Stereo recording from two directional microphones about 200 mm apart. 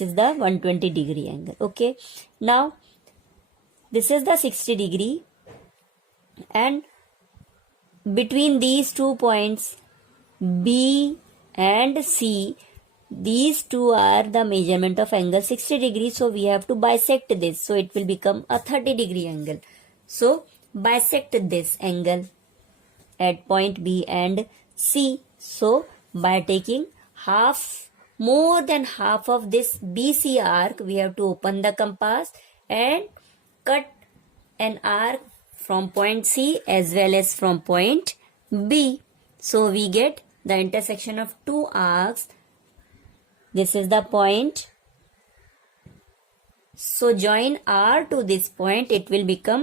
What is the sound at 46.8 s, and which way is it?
Speech, 40° right (ahead or behind).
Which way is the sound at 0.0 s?
30° right (ahead or behind).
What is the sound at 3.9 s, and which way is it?
Speech, 30° right (ahead or behind).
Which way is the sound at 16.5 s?
30° right (ahead or behind).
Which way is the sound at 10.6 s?
35° right (ahead or behind).